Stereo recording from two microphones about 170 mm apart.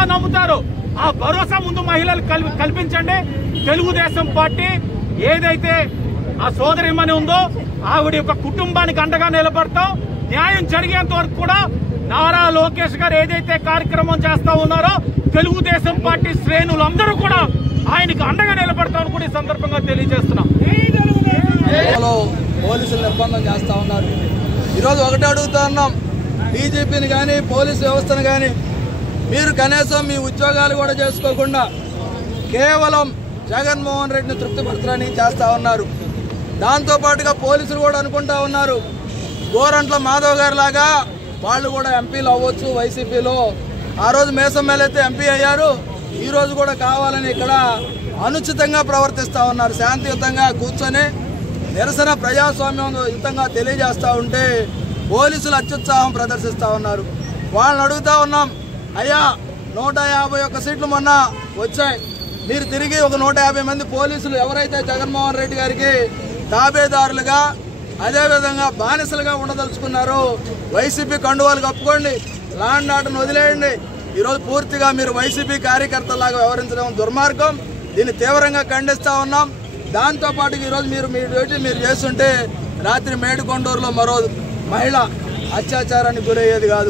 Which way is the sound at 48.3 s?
Centre (ahead or behind).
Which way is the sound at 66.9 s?
Centre (ahead or behind).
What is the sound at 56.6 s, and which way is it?
A man's voice, 25° left (ahead or behind).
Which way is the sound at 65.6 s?
25° left (ahead or behind).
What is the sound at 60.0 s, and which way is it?
A man's voice, 25° left (ahead or behind).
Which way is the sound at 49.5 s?
25° left (ahead or behind).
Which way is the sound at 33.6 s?
5° left (ahead or behind).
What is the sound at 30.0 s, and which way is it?
A man's voice, 25° left (ahead or behind).